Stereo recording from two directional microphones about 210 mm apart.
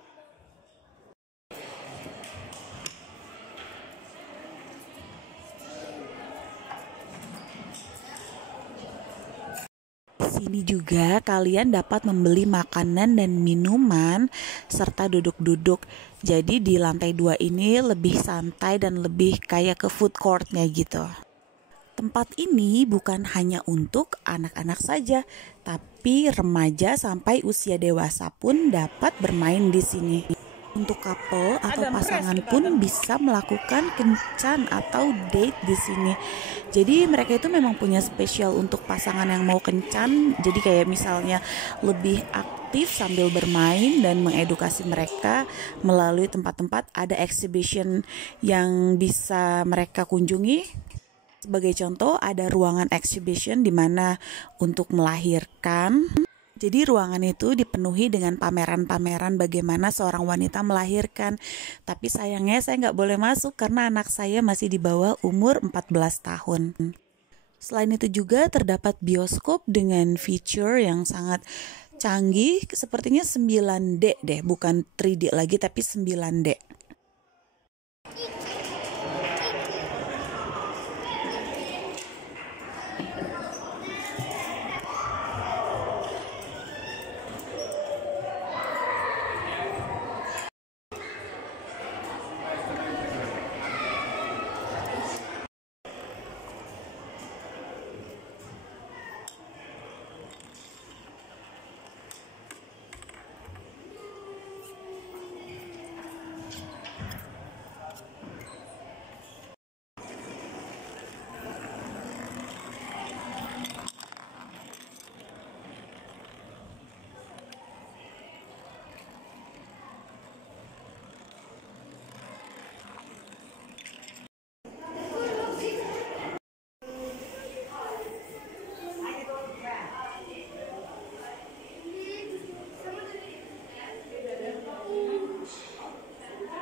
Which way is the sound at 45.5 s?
40° right (ahead or behind).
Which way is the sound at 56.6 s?
50° right (ahead or behind).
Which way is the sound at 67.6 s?
50° right (ahead or behind).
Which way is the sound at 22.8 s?
55° right (ahead or behind).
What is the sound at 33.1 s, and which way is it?
Speech, 45° right (ahead or behind).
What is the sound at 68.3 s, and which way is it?
Speech, 45° right (ahead or behind).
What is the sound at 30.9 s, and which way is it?
Speech, 50° right (ahead or behind).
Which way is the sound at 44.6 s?
40° right (ahead or behind).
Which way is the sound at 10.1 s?
40° right (ahead or behind).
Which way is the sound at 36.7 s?
40° right (ahead or behind).